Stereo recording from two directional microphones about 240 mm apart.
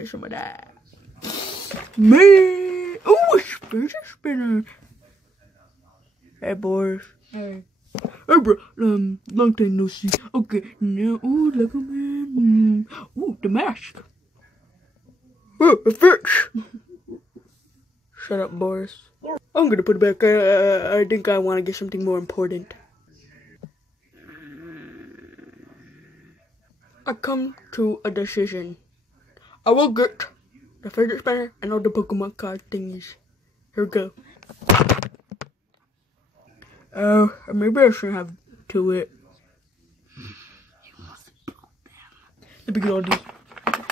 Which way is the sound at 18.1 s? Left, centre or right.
Centre.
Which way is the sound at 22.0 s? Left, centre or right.
Centre.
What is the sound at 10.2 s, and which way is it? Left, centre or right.
Speech, centre.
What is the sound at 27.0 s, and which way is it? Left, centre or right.
Speech, centre.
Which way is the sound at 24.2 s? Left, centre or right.
Centre.